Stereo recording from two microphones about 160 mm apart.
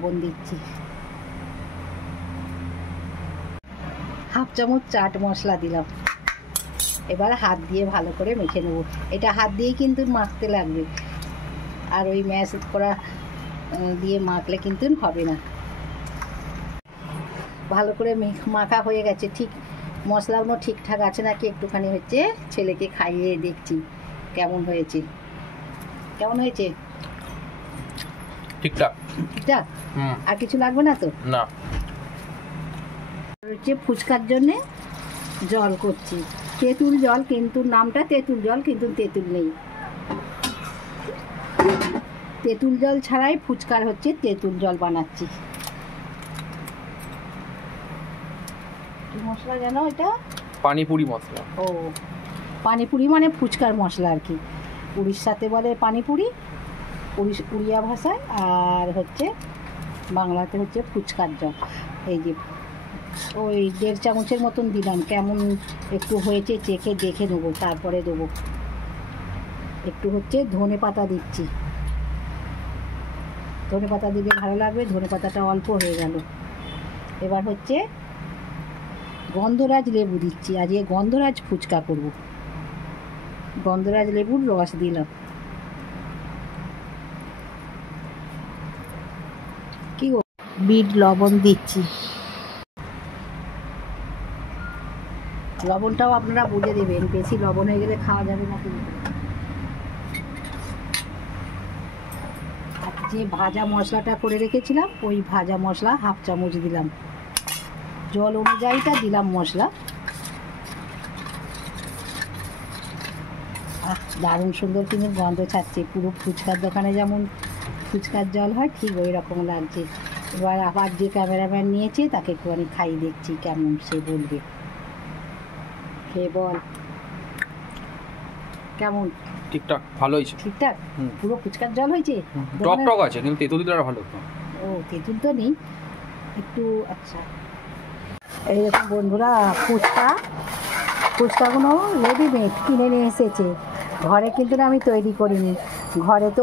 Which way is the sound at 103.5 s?
50° left (ahead or behind).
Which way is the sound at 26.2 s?
50° left (ahead or behind).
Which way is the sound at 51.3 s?
30° right (ahead or behind).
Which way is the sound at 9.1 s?
55° left (ahead or behind).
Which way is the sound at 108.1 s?
45° left (ahead or behind).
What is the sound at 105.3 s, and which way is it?
Speech, 55° left (ahead or behind).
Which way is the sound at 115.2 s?
45° left (ahead or behind).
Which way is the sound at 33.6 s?
60° left (ahead or behind).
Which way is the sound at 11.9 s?
55° left (ahead or behind).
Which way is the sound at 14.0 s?
55° left (ahead or behind).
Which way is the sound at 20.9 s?
60° left (ahead or behind).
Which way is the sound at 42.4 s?
55° left (ahead or behind).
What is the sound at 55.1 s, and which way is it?
Speech, 45° left (ahead or behind).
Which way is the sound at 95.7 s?
55° left (ahead or behind).